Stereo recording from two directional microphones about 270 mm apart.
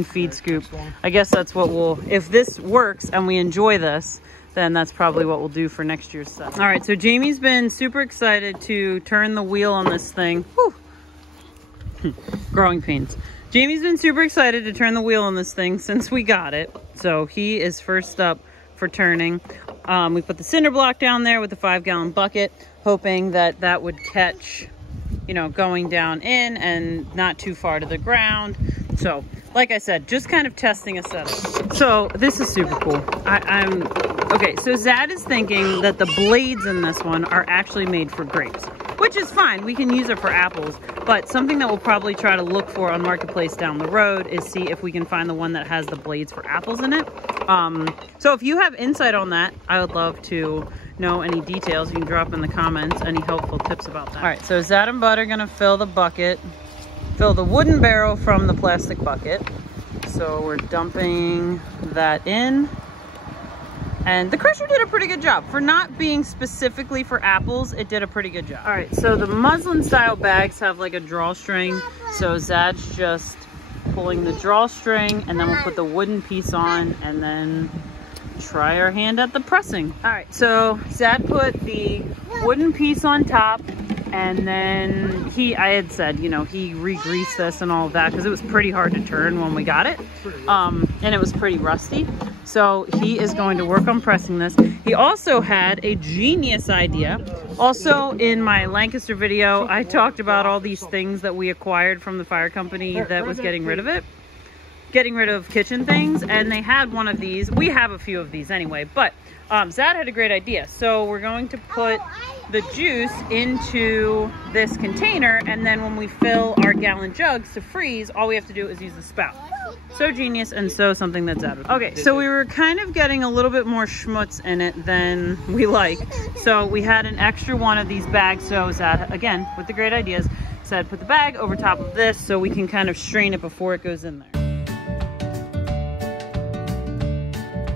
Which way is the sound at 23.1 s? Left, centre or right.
Centre.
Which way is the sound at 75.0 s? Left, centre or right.
Centre.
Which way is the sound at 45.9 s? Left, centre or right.
Centre.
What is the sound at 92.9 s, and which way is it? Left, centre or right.
Speech, centre.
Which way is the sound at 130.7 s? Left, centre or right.
Centre.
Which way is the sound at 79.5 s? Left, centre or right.
Centre.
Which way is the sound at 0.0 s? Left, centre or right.
Centre.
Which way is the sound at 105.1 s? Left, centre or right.
Centre.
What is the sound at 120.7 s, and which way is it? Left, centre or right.
Speech, centre.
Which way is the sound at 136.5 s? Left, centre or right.
Centre.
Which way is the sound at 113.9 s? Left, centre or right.
Centre.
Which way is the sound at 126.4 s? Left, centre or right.
Centre.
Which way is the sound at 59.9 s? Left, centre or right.
Centre.